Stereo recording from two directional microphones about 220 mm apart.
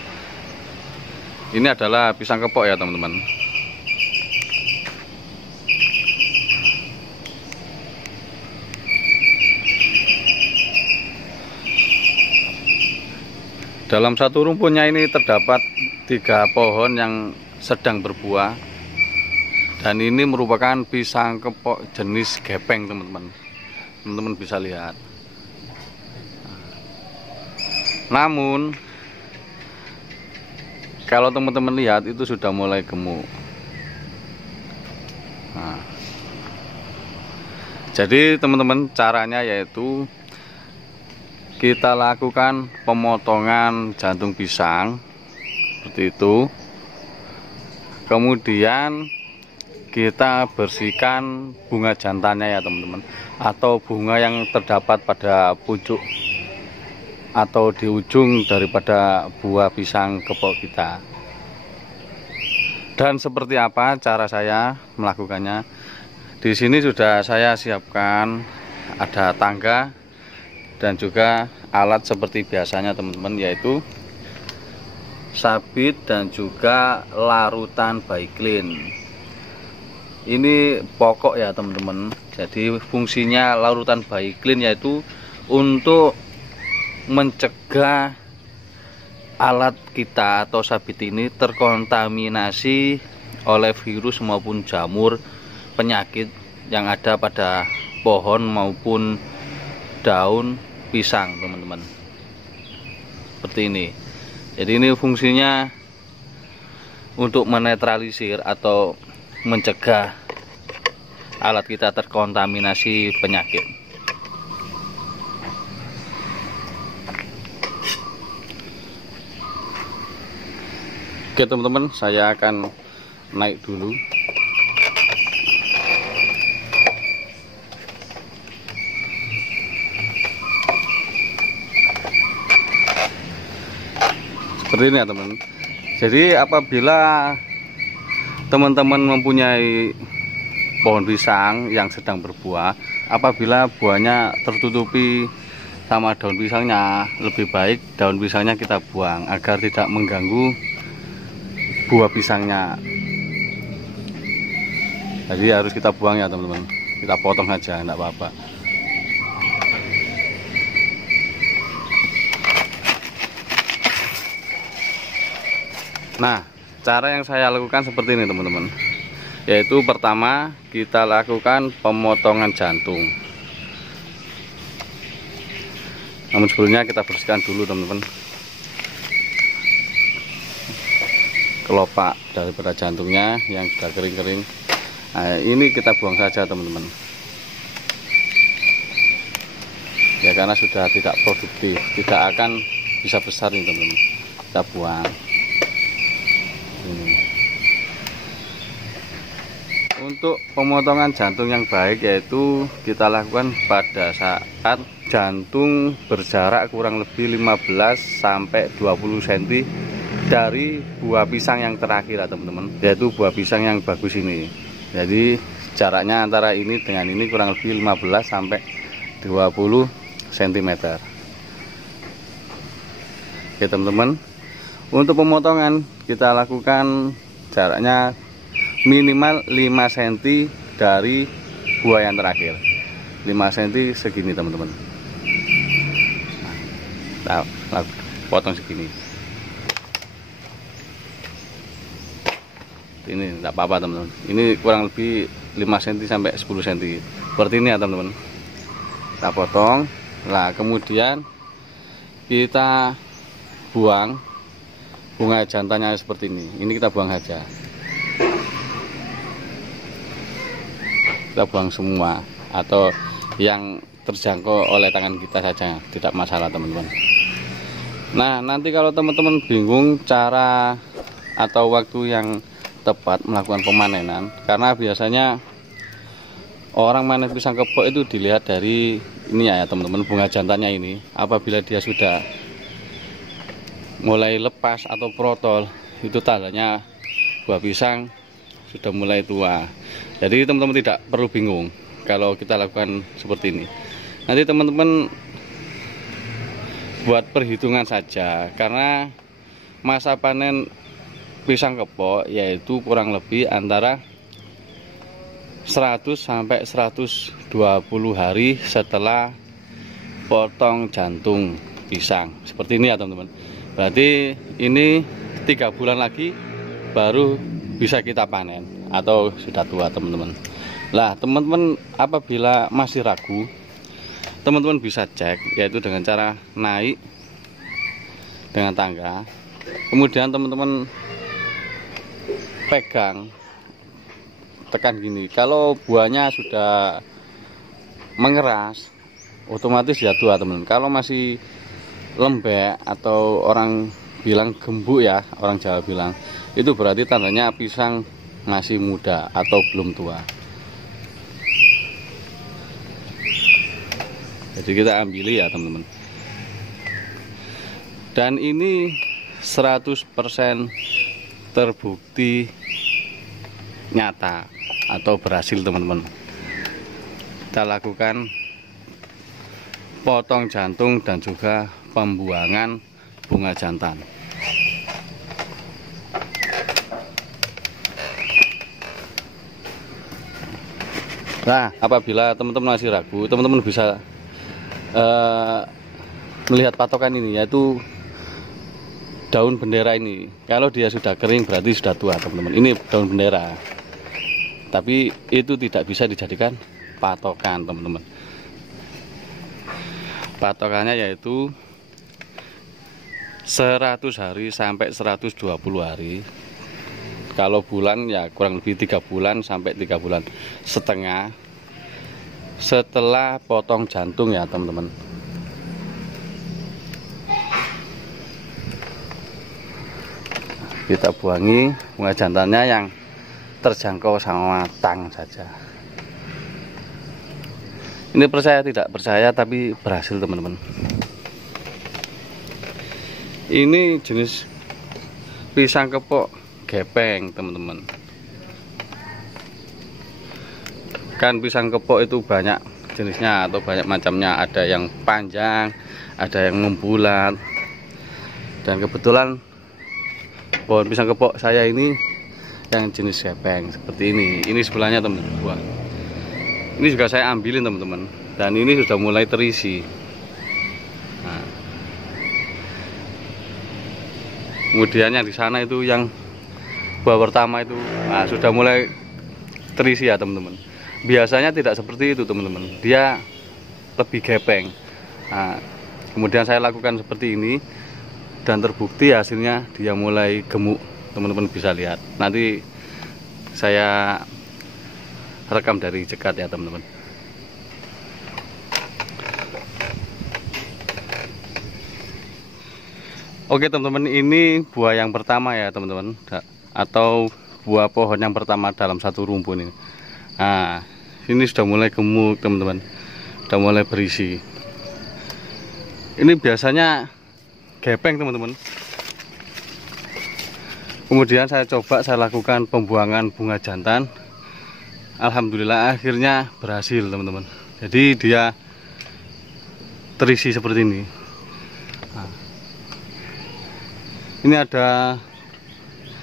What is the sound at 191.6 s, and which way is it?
Speech, 20° right (ahead or behind).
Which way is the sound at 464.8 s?
Centre (ahead or behind).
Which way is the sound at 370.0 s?
45° right (ahead or behind).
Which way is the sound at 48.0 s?
10° left (ahead or behind).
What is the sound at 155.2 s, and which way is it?
Speech, 20° right (ahead or behind).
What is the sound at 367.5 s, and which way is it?
Speech, 40° right (ahead or behind).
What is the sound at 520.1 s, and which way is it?
Speech, centre (ahead or behind).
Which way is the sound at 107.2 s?
5° left (ahead or behind).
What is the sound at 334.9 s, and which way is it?
Speech, 20° right (ahead or behind).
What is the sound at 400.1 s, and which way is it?
Speech, 30° right (ahead or behind).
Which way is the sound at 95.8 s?
5° left (ahead or behind).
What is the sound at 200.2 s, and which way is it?
Speech, 15° right (ahead or behind).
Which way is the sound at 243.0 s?
10° right (ahead or behind).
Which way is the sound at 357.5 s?
30° right (ahead or behind).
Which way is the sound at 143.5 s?
10° right (ahead or behind).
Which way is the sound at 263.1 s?
25° right (ahead or behind).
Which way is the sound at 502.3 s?
Centre (ahead or behind).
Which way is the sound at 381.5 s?
15° right (ahead or behind).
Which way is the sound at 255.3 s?
20° right (ahead or behind).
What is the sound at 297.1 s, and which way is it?
A man's voice, 30° right (ahead or behind).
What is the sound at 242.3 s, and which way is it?
Chop, centre (ahead or behind).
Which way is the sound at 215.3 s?
15° right (ahead or behind).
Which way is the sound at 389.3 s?
20° right (ahead or behind).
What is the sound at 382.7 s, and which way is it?
A man's voice, 25° right (ahead or behind).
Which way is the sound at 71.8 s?
Centre (ahead or behind).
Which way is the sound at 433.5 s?
30° right (ahead or behind).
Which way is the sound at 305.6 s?
30° right (ahead or behind).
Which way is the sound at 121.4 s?
20° right (ahead or behind).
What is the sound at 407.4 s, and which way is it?
Speech, 25° right (ahead or behind).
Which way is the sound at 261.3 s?
20° right (ahead or behind).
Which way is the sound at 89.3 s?
10° left (ahead or behind).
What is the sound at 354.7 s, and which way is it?
Speech, 30° right (ahead or behind).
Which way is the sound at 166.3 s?
15° right (ahead or behind).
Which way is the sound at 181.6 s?
15° right (ahead or behind).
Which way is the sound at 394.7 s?
25° right (ahead or behind).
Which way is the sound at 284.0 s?
25° right (ahead or behind).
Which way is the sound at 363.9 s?
35° right (ahead or behind).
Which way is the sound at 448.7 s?
15° right (ahead or behind).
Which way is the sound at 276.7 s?
20° right (ahead or behind).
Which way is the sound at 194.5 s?
20° right (ahead or behind).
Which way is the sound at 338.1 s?
20° right (ahead or behind).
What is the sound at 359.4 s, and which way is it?
Speech, 30° right (ahead or behind).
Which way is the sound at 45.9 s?
5° left (ahead or behind).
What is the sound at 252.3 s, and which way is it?
Speech, 20° right (ahead or behind).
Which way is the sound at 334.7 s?
20° right (ahead or behind).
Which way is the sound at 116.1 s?
50° left (ahead or behind).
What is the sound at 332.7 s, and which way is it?
A man's voice, 25° right (ahead or behind).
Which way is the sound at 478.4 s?
10° right (ahead or behind).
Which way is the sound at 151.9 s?
15° right (ahead or behind).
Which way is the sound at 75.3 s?
5° left (ahead or behind).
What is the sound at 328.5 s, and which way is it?
A man's voice, 25° right (ahead or behind).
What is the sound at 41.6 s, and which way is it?
Speech, 10° left (ahead or behind).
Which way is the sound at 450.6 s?
5° right (ahead or behind).